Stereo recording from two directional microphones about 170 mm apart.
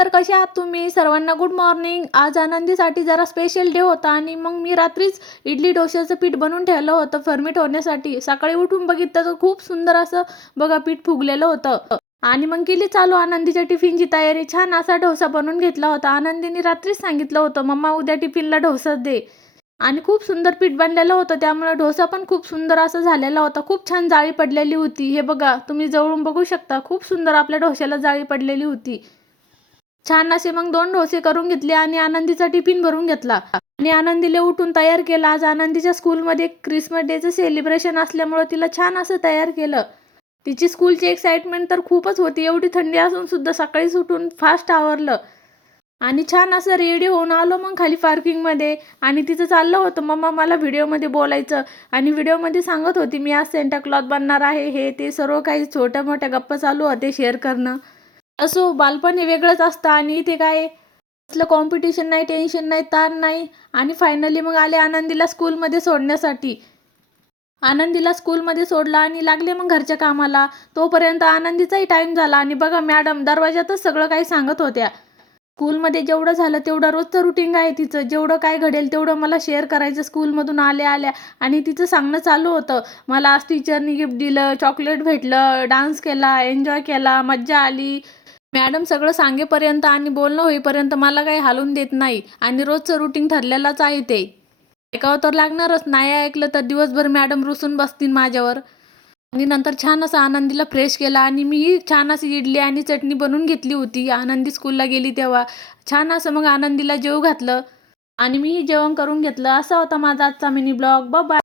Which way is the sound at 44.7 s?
15° left (ahead or behind).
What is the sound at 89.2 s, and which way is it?
Speech, 25° left (ahead or behind).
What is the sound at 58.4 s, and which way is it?
Speech, 25° left (ahead or behind).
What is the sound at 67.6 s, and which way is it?
A woman's voice, 25° left (ahead or behind).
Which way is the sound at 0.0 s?
30° left (ahead or behind).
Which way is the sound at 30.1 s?
20° left (ahead or behind).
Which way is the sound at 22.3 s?
15° left (ahead or behind).